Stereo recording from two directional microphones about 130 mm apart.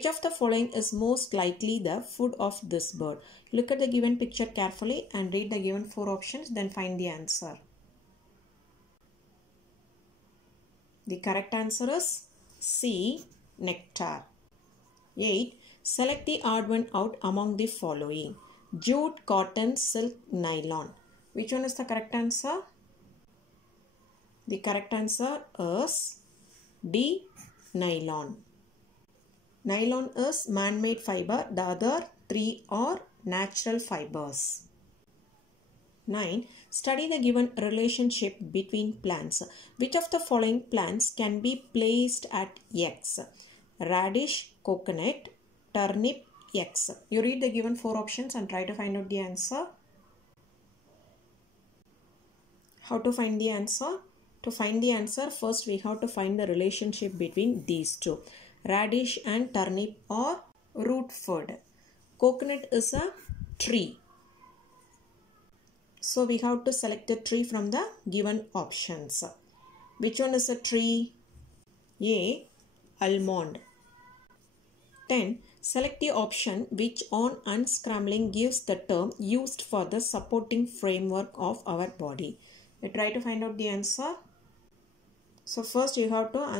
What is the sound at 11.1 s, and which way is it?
Speech, 25° left (ahead or behind).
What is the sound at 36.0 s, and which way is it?
Speech, 40° left (ahead or behind).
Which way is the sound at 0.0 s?
40° left (ahead or behind).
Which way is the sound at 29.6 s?
35° left (ahead or behind).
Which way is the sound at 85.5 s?
30° left (ahead or behind).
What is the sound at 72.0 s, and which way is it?
Speech, 45° left (ahead or behind).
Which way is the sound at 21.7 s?
25° left (ahead or behind).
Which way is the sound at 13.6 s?
40° left (ahead or behind).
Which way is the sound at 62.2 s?
45° left (ahead or behind).